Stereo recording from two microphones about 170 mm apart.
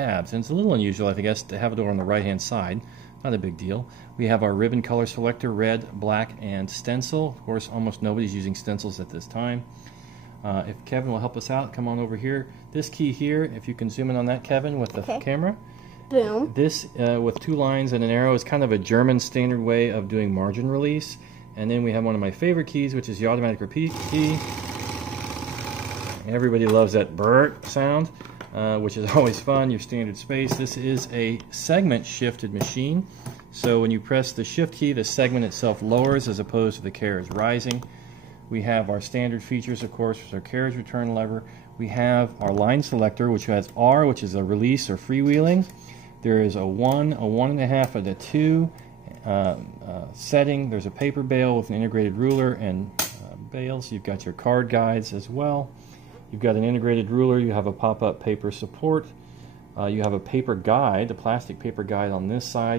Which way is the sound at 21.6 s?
55° right (ahead or behind).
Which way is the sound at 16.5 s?
55° right (ahead or behind).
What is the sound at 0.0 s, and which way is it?
Speech, 65° right (ahead or behind).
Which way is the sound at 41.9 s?
65° right (ahead or behind).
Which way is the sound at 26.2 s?
70° right (ahead or behind).